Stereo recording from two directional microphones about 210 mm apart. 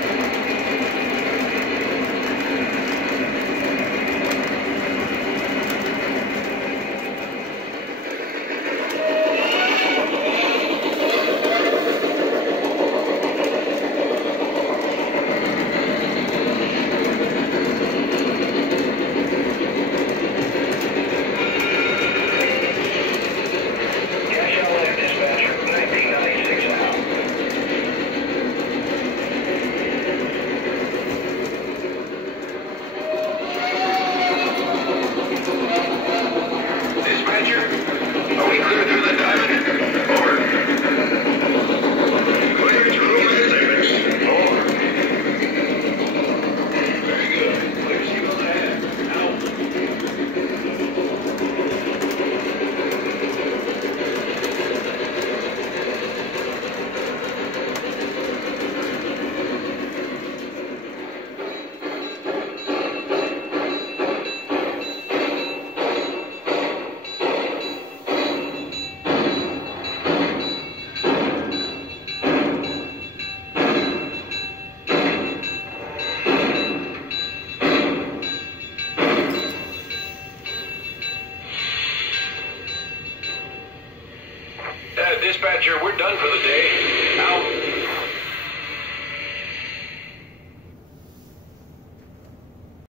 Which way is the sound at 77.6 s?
10° right (ahead or behind).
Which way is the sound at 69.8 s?
15° right (ahead or behind).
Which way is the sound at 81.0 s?
10° right (ahead or behind).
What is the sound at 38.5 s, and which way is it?
Television, 5° right (ahead or behind).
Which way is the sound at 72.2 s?
15° right (ahead or behind).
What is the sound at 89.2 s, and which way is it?
Music, 5° right (ahead or behind).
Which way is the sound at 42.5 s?
35° left (ahead or behind).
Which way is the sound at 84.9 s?
10° right (ahead or behind).